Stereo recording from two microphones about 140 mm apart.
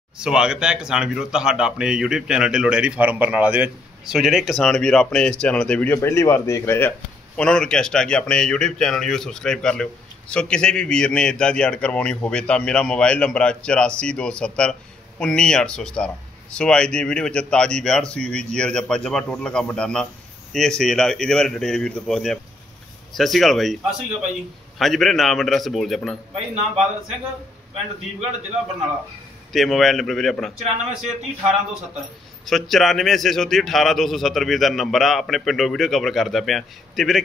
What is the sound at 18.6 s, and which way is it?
A man's voice, 5° left (ahead or behind).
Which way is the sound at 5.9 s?
20° left (ahead or behind).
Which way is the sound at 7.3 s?
5° left (ahead or behind).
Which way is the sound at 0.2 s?
5° right (ahead or behind).